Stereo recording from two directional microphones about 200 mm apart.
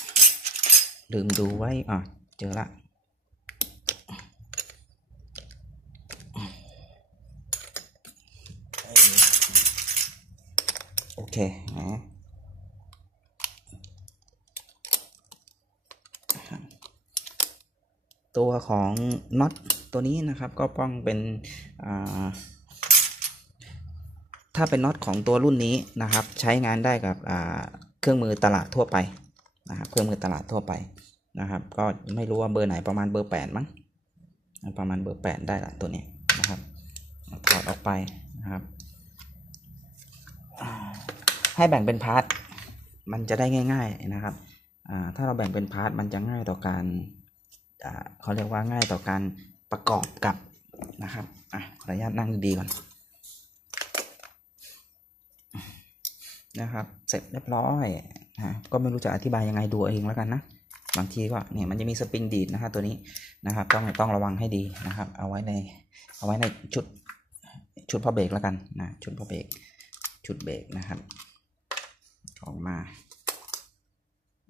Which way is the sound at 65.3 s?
15° right (ahead or behind).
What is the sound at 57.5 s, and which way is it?
Speech, 20° left (ahead or behind).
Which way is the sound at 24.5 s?
5° right (ahead or behind).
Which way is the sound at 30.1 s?
10° right (ahead or behind).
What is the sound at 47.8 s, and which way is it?
Speech, 10° left (ahead or behind).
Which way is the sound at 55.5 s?
10° left (ahead or behind).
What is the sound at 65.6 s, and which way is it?
Speech, centre (ahead or behind).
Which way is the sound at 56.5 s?
5° right (ahead or behind).